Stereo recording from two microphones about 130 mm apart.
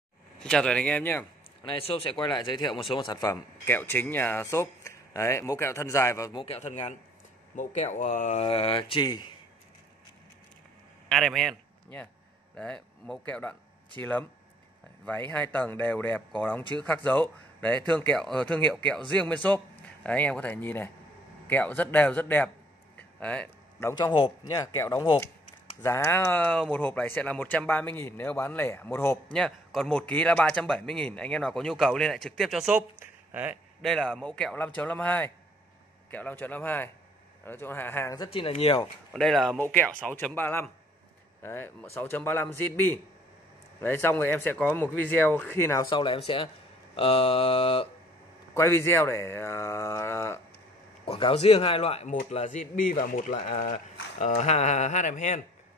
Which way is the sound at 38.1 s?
30° left (ahead or behind).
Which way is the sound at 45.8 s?
40° left (ahead or behind).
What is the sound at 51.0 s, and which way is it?
Speech, 45° left (ahead or behind).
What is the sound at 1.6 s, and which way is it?
Speech, 40° left (ahead or behind).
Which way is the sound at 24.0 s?
35° left (ahead or behind).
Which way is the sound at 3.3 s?
20° left (ahead or behind).